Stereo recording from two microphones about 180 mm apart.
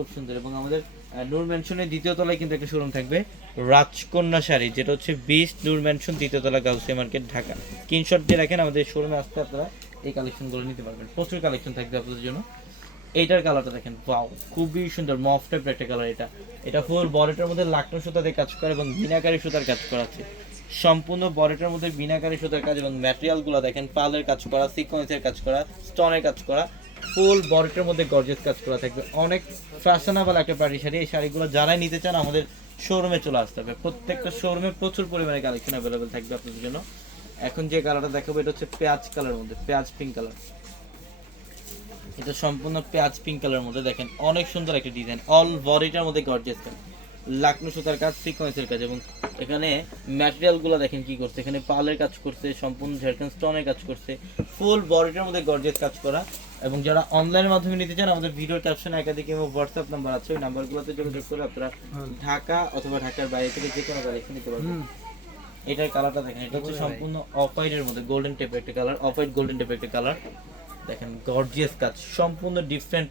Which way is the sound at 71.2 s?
50° right (ahead or behind).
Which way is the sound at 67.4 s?
65° right (ahead or behind).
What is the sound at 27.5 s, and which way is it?
Speech, 60° right (ahead or behind).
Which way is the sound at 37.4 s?
50° right (ahead or behind).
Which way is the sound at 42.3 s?
45° right (ahead or behind).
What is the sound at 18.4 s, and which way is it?
Speech, 50° right (ahead or behind).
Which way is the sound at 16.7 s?
50° right (ahead or behind).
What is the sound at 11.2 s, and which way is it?
Speech, 60° right (ahead or behind).